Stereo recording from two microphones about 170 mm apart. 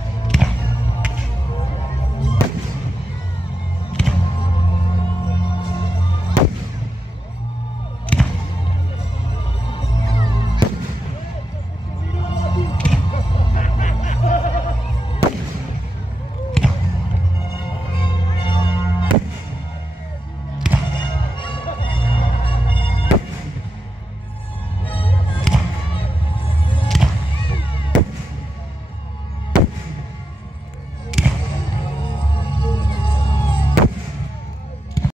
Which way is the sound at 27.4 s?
30° left (ahead or behind).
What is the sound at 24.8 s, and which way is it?
Music, 30° left (ahead or behind).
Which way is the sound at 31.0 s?
Centre (ahead or behind).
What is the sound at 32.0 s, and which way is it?
Music, 30° left (ahead or behind).